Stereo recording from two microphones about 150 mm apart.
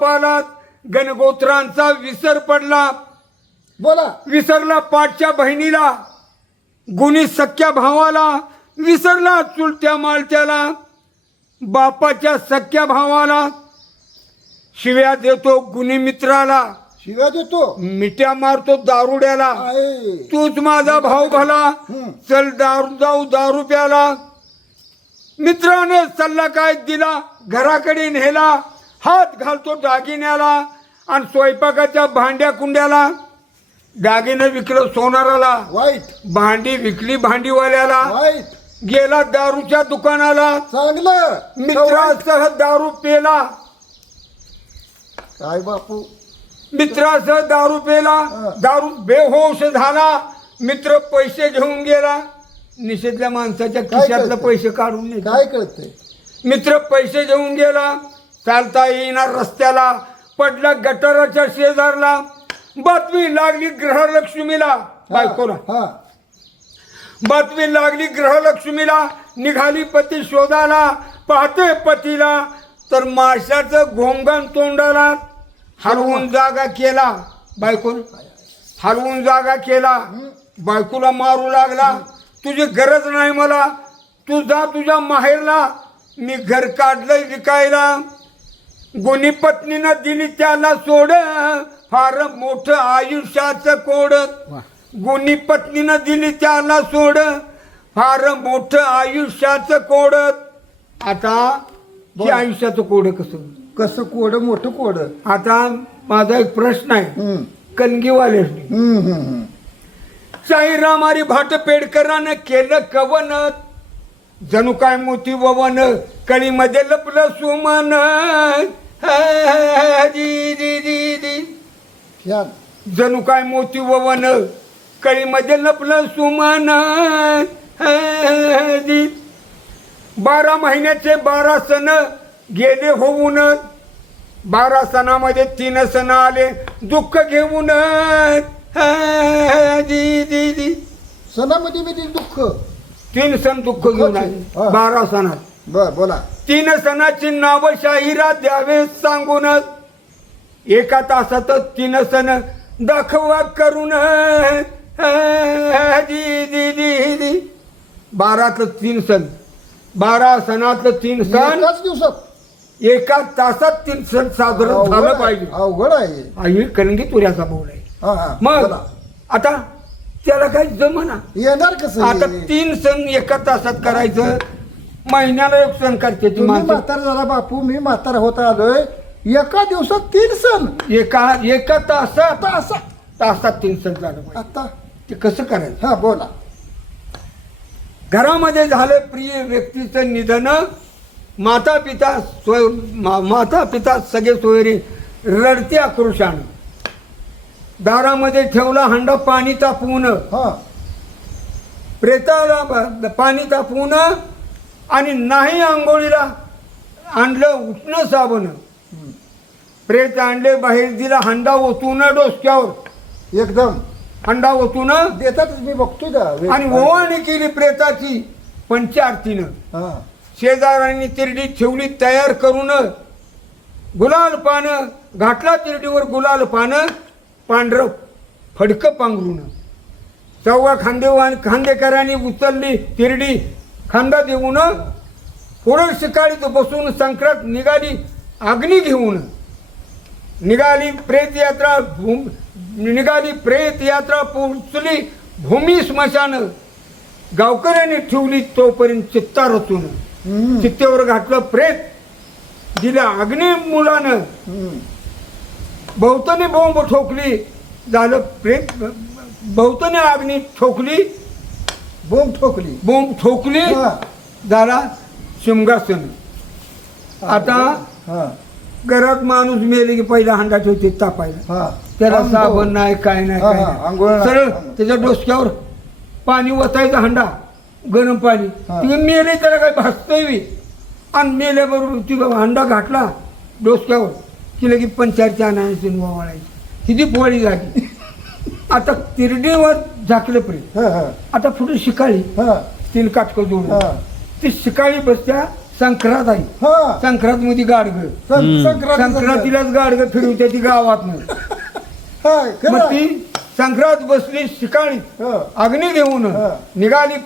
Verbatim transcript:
पालात गणगोत्रांचा विसर पडला. बोला. विसरला पाठच्या बहिणीला, गुणी सख्या भावाला, विसरला चुलत्या मालत्याला, बापाच्या सख्या भावाला, शिव्या देतो गुणी मित्राला, शिव्या देतो मिठ्या मारतो दारुड्याला. तूच माझा भाऊ भला, चल दारू जाऊ दारू प्याला. मित्राने सल्ला काय दिला, घराकडे नेला, हात घालतो दागिन्याला आणि स्वयंपाकाच्या भांड्या कुंड्याला. दागिने विकलं सोनाराला, वाईट. भांडी विकली भांडीवाल्याला, वाईट. गेला दारूच्या दुकानाला, चांगलं. मित्रासह दारू पेला, काय बापू. मित्रासह दारू पेला, दारू बेहोश झाला. मित्र पैसे घेऊन गेला, निषेधल्या माणसाच्या खिशातले पैसे काढून नाही. काय कळतंय. मित्र पैसे घेऊन गेला, चालता येणार रस्त्याला, पडला गटाराच्या शेजारला. बातमी लागली ग्रहलक्ष्मीला, बायकोला. बातमी लागली ग्रहलक्ष्मीला, निघाली पती शोधाला. पाहते पतीला तर माशाचं घोंगण तोंडाला. हलवून जागा केला बायकोन, हलवून जागा केला. बायकोला मारू लागला, तुझी गरज नाही मला, तू जा तुझ्या माहेरला, मी घर काढलंय विकायला. गुणी पत्नीनं दिली त्याला सोड, फार मोठं आयुष्याचं कोड. गुणी पत्नीनं दिली त्याला सोड, फार मोठं आयुष्याचं कोड. आता हे आयुष्याचं कोड कसं कसं कोड मोठं कोड. आता माझा एक प्रश्न आहे कणगीवाले, साईरामारी भाट पेडकरानं केलं कवन, जणू काय मोती ववन, कळीमध्ये लपलं सुमन. जणू काय मोती ववन, कळीमध्ये लपलं सुमन. बारा महिन्याचे बारा सण गेले होऊन, बारा सणामध्ये तीन सण आले दुःख घेऊन. सणामध्ये मी दुःख, तीन सण दुःख घेऊन आले बारा सणात. बर बोला. तीन सणाची नाव शाहिरा द्यावे सांगून, एका तासात तीन सण दाखवा करून. बारातलं तीन सण, बारा सणातलं तीन सण एकाच दिवसात एका तासात तीन सण साजरा झालं पाहिजे. अवघड आहे. ही कणगी तुऱ्याचा बोल आहे. मग आता त्याला काही जमना येणार कसं. आता तीन सण एका तासात करायचं. महिन्याला एक सण करते. तुम्ही म्हातारा झाला बापू, मी म्हातारा होता आलोय. एका दिवसात तीन सण एका एका तासात तासा तासात तीन सण झालं. आता ते कसं करायचं. हा बोला. घरामध्ये झालं प्रिय व्यक्तीचं निधन. माता पिता सोय माता पिता सगळे सोयरे रडते आक्रोशानं. दारामध्ये ठेवला हंडा पाणी तापवून. प्रेताला पाणी तापवून आणि नाही आंघोळीला आणलं उठणं साबण. प्रेत आणले बाहेर दिला हंडा ओतून डोसक्यावर एकदम हंडा ओतून देतातच मी बघतोय का. आणि ओवाळणी केली प्रेताची पंचारतीनं. शेजाऱ्यांनी तिरडी ठेवली तयार करून. गुलाल पानं घाटला तिरडीवर गुलाल पानं पांढरं फडकं पांघरून. सव्वा खांदेवान खांदेकरांनी उचलली तिरडी खांदा देऊन. पुढं शिकाळीत बसून संक्रांत निघाली अग्नी घेऊन. निघाली प्रेत यात्रा निघाली प्रेत यात्रा पोचली भूमी स्मशान. गावकऱ्यांनी ठेवली तोपर्यंत चित्ता रचून. चित्तेवर घातलं प्रेत दिलं अग्नी मुलानं. बहुताने बोंब ठोकली झालं प्रेत. बहुताने अग्नी ठोकली बोंब ठोकली बोंब ठोकली झाला शिमगासन. आता घरात माणूस मेले की पहिला हंडा ठेवते तापायला. त्याला साबण नाही काय नाही काय नाही. सरळ त्याच्या डोसक्यावर पाणी ओतायचं हंडा गरम पाणी. तिथे मेले त्याला काय भासतंय. आणि मेल्याबरोबर तिथं हंडा घातला डोसक्यावर की लगी पंचायतच्या आणायची वावळायची. किती पोळी झाली. आता तिरडीवर झाकलं प्रेत. आता पुढे शिकाळी तीन काटकं जोडून ती शिकाळी बसत्या. संक्रांत आहे. संक्रांत मध्ये गाडग संक्रांतीलाच गाडग फिरवत्या ती गावात. मग ती संक्रांत बसली शिकाळी अग्नी घेऊन निघाली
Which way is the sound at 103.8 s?
15° left (ahead or behind).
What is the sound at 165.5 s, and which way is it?
Speech, 25° left (ahead or behind).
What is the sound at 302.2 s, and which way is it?
A man's voice, 15° left (ahead or behind).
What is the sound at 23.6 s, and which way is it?
A man's voice, centre (ahead or behind).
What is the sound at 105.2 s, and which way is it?
A man's voice, 15° right (ahead or behind).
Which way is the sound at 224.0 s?
10° right (ahead or behind).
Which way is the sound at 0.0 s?
15° right (ahead or behind).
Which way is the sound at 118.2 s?
5° right (ahead or behind).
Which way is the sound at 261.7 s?
5° right (ahead or behind).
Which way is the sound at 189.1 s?
20° right (ahead or behind).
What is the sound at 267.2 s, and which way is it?
A man's voice, 10° right (ahead or behind).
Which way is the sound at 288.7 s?
15° right (ahead or behind).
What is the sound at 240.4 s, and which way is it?
A man's voice, 5° right (ahead or behind).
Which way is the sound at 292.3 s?
15° left (ahead or behind).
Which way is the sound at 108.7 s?
20° left (ahead or behind).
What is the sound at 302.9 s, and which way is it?
Speech, 10° right (ahead or behind).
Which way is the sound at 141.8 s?
25° left (ahead or behind).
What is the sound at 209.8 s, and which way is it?
Speech, 10° right (ahead or behind).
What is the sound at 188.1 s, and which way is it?
Speech, 10° right (ahead or behind).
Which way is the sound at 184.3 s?
20° left (ahead or behind).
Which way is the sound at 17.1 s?
45° left (ahead or behind).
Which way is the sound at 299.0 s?
10° right (ahead or behind).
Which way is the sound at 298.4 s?
35° left (ahead or behind).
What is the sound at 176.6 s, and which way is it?
Speech, 15° left (ahead or behind).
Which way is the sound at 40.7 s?
35° left (ahead or behind).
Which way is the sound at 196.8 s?
25° right (ahead or behind).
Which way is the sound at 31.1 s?
10° right (ahead or behind).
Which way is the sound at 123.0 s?
10° right (ahead or behind).